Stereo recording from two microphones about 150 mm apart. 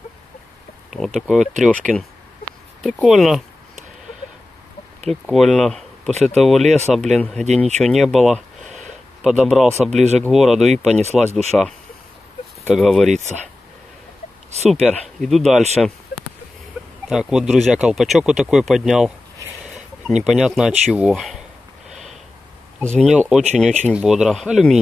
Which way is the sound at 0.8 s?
5° left (ahead or behind).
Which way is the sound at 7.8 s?
Centre (ahead or behind).